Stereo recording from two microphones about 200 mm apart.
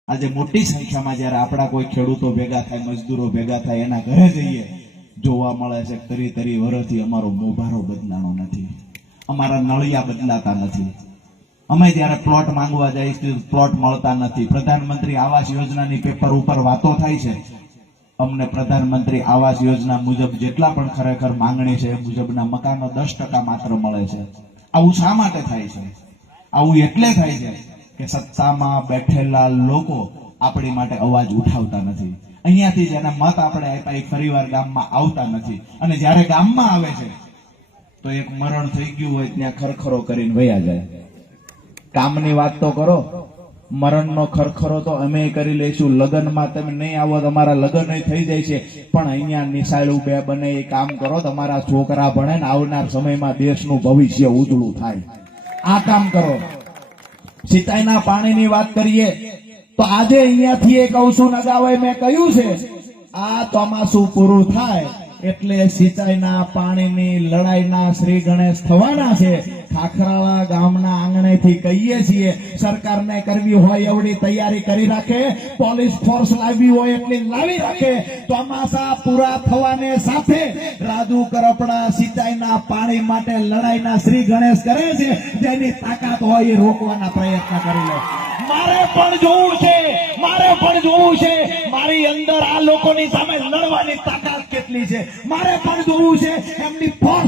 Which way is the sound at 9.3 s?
40° left (ahead or behind).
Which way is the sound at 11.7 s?
30° left (ahead or behind).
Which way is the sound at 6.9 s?
35° left (ahead or behind).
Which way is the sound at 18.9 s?
35° left (ahead or behind).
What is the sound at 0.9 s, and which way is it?
A man's voice, 35° left (ahead or behind).